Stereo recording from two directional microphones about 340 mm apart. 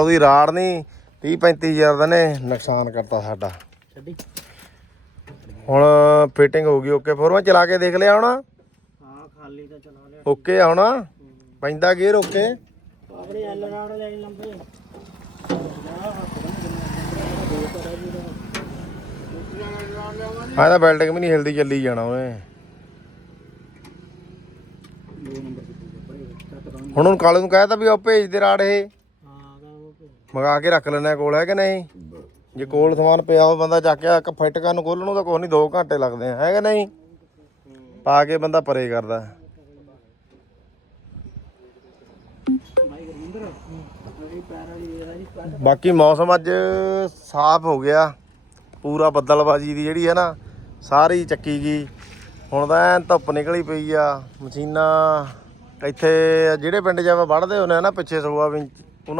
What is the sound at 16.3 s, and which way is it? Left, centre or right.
Lawn mower, left.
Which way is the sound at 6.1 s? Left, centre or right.
Centre.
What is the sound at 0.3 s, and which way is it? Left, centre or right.
Speech, centre.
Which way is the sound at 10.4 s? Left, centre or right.
Centre.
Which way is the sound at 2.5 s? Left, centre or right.
Centre.